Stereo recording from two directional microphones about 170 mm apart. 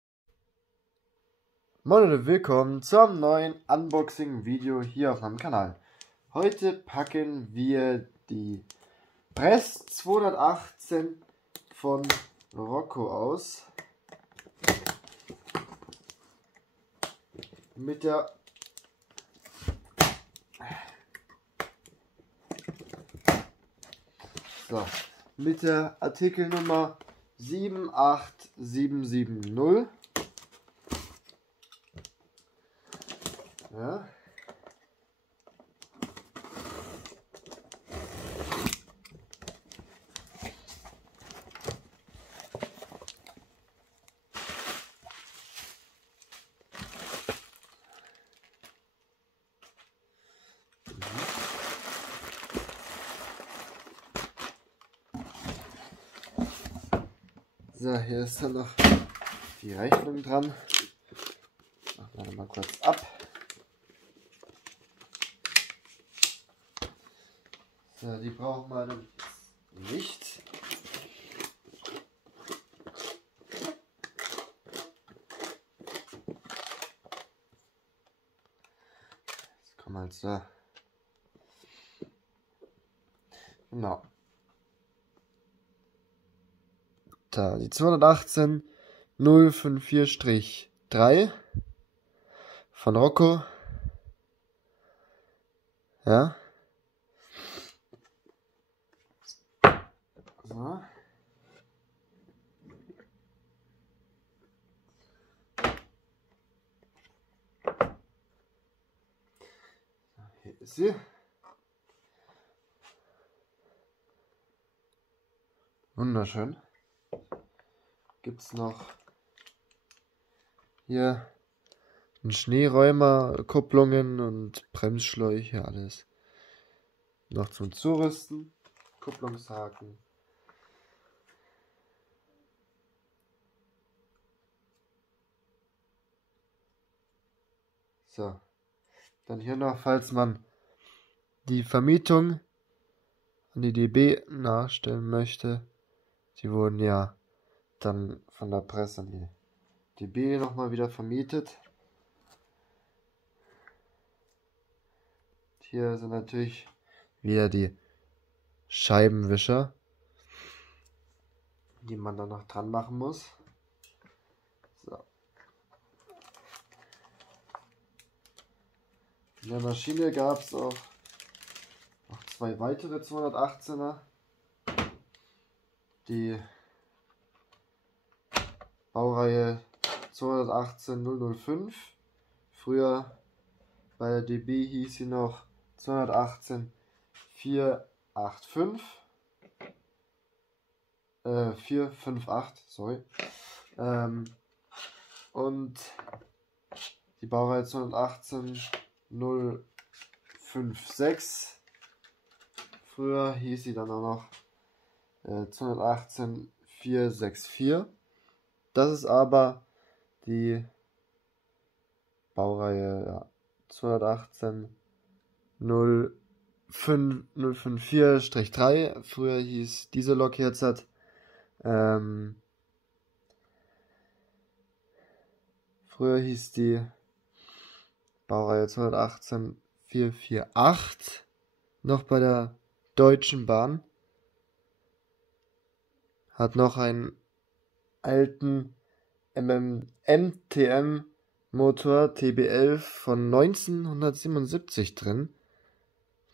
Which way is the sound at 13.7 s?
10° left (ahead or behind).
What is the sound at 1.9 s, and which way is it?
Speech, 20° right (ahead or behind).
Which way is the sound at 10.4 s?
5° left (ahead or behind).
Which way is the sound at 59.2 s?
45° right (ahead or behind).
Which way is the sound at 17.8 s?
10° right (ahead or behind).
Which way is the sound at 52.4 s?
5° left (ahead or behind).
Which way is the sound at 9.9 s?
5° right (ahead or behind).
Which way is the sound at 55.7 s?
Centre (ahead or behind).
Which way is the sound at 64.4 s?
10° right (ahead or behind).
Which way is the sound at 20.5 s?
10° right (ahead or behind).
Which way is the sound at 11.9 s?
5° left (ahead or behind).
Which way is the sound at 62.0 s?
25° right (ahead or behind).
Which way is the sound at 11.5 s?
10° left (ahead or behind).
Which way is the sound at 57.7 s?
15° right (ahead or behind).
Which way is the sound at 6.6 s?
10° right (ahead or behind).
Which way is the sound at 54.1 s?
5° left (ahead or behind).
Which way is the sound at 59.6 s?
10° right (ahead or behind).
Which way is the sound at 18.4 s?
10° left (ahead or behind).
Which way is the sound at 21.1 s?
10° left (ahead or behind).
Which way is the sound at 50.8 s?
15° left (ahead or behind).